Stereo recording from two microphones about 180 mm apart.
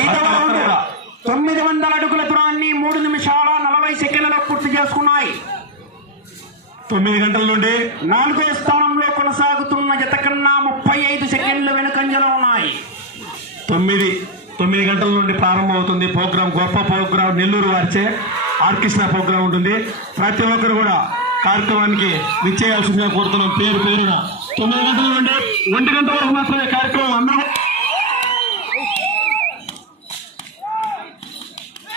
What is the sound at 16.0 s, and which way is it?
A man's voice, 45° right (ahead or behind).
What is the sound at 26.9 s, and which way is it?
A man's voice, 40° left (ahead or behind).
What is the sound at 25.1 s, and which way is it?
A man's voice, 15° right (ahead or behind).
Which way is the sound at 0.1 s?
45° right (ahead or behind).